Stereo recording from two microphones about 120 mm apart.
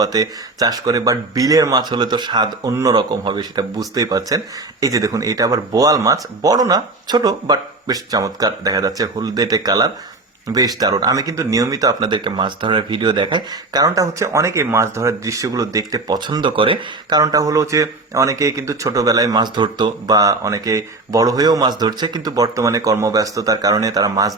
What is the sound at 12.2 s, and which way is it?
Speech, 40° right (ahead or behind).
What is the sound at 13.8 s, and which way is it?
Speech, 30° right (ahead or behind).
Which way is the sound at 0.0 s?
30° right (ahead or behind).